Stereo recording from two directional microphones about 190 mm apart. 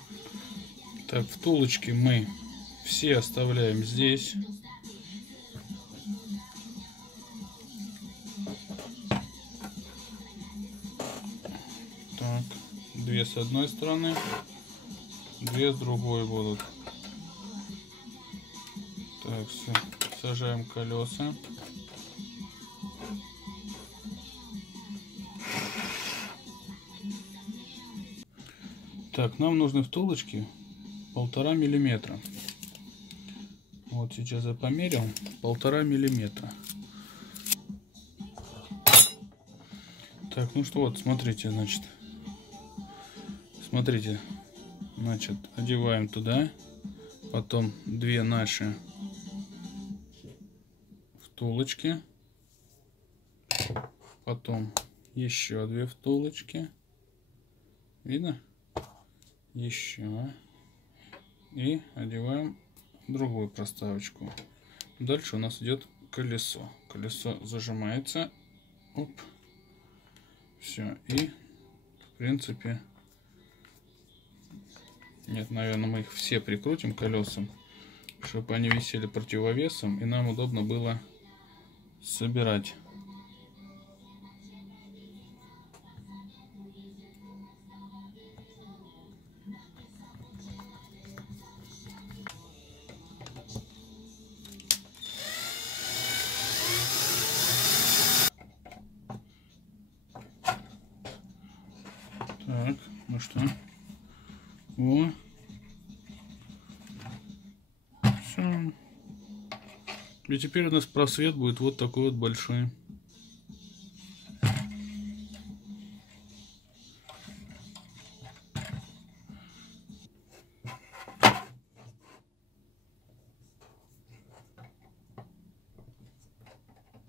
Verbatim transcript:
Так, втулочки мы все оставляем здесь. Так, две с одной стороны, две с другой будут. Так, все, сажаем колеса. Так, нам нужны втулочки полтора миллиметра. Вот сейчас я померил, полтора миллиметра. Так, ну что, вот, смотрите, значит, смотрите, значит, одеваем туда, потом две наши втулочки, потом еще две втулочки, видно? Еще, и одеваем другую проставочку. Дальше у нас идет колесо. Колесо зажимается. Оп. Все. И в принципе, нет, наверное, мы их все прикрутим колесам, чтобы они висели противовесом и нам удобно было собирать. Так, ну что, о, все. И теперь у нас просвет будет вот такой вот большой.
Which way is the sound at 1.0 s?
55° left (ahead or behind).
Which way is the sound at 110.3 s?
60° left (ahead or behind).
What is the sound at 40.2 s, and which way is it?
Speech, 55° left (ahead or behind).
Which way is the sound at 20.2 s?
55° left (ahead or behind).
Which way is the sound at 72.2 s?
55° left (ahead or behind).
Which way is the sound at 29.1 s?
45° left (ahead or behind).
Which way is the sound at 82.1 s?
50° left (ahead or behind).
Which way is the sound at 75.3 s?
60° left (ahead or behind).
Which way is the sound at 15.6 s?
55° left (ahead or behind).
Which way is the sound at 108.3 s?
55° left (ahead or behind).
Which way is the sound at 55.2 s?
55° left (ahead or behind).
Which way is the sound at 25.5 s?
5° left (ahead or behind).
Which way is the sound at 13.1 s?
55° left (ahead or behind).